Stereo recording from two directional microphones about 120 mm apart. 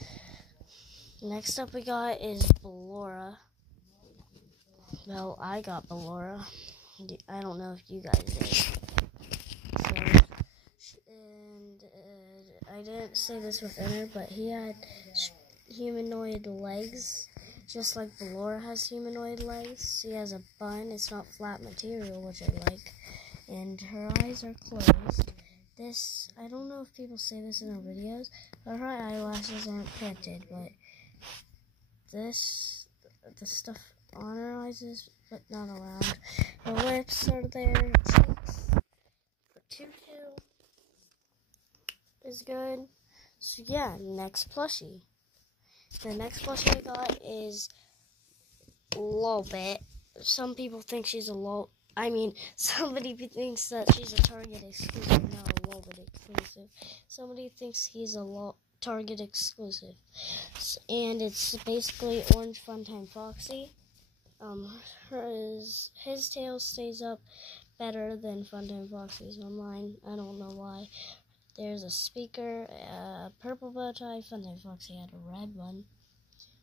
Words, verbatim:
Next up we got is Ballora. Well, I got Ballora. I don't know if you guys did. So, and uh, I didn't say this with Enter, but he had humanoid legs, just like Ballora has humanoid legs. She has a bun. It's not flat material, which I like. And her eyes are closed. This, I don't know if people say this in our videos, but her eyelashes aren't printed, but this, the stuff on her eyes is, but not around. Her lips are there, her cheeks. Her tutu is good. So yeah, next plushie. The next plushie I got is Lolbit. Some people think she's a Lol. I mean, somebody thinks that she's a Target exclusive, not a Lolbit exclusive. Somebody thinks he's a Lol Target exclusive, and it's basically Orange Funtime Foxy. Um, his his tail stays up better than Funtime Foxy's on mine. I don't know why. There's a speaker, a purple bow tie. Funtime Foxy had a red one.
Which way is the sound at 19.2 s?
Centre (ahead or behind).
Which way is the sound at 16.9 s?
85° right.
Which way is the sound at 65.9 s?
15° right (ahead or behind).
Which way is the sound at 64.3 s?
25° right (ahead or behind).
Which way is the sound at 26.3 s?
10° left (ahead or behind).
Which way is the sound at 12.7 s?
10° right (ahead or behind).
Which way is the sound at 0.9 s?
Centre (ahead or behind).